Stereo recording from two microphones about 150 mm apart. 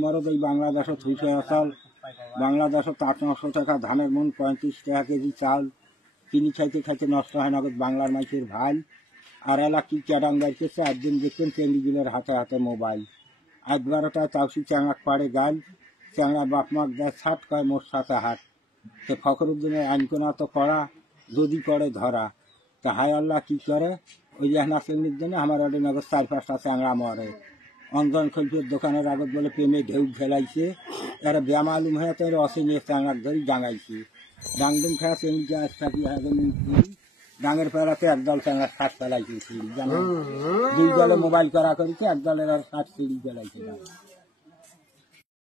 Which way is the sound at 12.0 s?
45° left (ahead or behind).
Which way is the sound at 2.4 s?
40° left (ahead or behind).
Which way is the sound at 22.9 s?
40° left (ahead or behind).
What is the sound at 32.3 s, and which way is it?
A man's voice, 45° left (ahead or behind).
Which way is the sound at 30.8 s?
35° left (ahead or behind).